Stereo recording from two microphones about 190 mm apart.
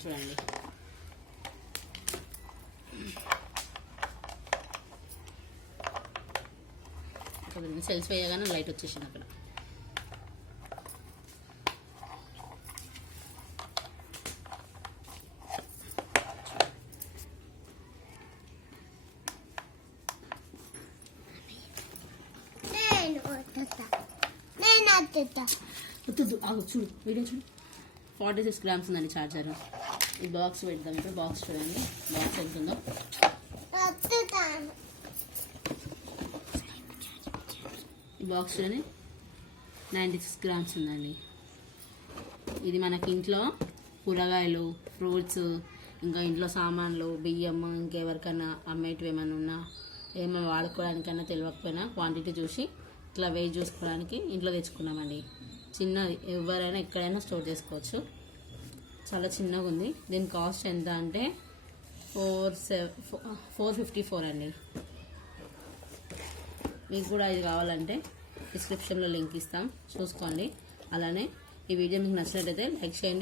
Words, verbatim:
చూడండి. సెల్స్ వేయగానే లైట్ వచ్చేసింది అక్కడ. ఆగు చూడు, వీడియో చూడు. ఫార్టీ సిక్స్ గ్రామ్స్ ఉందండి ఛార్జర్. ఈ బాక్స్ పెడదాం ఇప్పుడు. బాక్స్ చూడండి, బాక్స్ ఎంతుందో. ఈ బాక్స్ చూడండి, నైంటీ సిక్స్ గ్రామ్స్ ఉందండి. ఇది మనకి ఇంట్లో కూరగాయలు, ఫ్రూట్స్, ఇంకా ఇంట్లో సామాన్లు, బియ్యం, ఇంకెవరికైనా అమ్మేటివి ఏమైనా ఉన్నా, ఏమైనా వాడుకోవడానికైనా తెలియకపోయినా క్వాంటిటీ చూసి ఇట్లా వెయిట్ చూసుకోవడానికి ఇంట్లో తెచ్చుకున్నామండి. చిన్నది, ఎవరైనా ఎక్కడైనా స్టోర్ చేసుకోవచ్చు. చాలా చిన్నగా ఉంది. దీని కాస్ట్ ఎంత అంటే four seven four fifty four అండి. మీకు కూడా ఇది కావాలంటే డిస్క్రిప్షన్లో లింక్ ఇస్తాం, చూసుకోండి. అలానే ఈ వీడియో మీకు నచ్చినట్లయితే లైక్ చేయండి.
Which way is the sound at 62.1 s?
30° right (ahead or behind).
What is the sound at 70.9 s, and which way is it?
A woman's voice, 40° right (ahead or behind).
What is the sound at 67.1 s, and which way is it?
A woman's voice, 40° right (ahead or behind).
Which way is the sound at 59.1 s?
40° right (ahead or behind).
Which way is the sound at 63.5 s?
45° right (ahead or behind).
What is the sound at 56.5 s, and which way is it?
A woman's voice, 35° right (ahead or behind).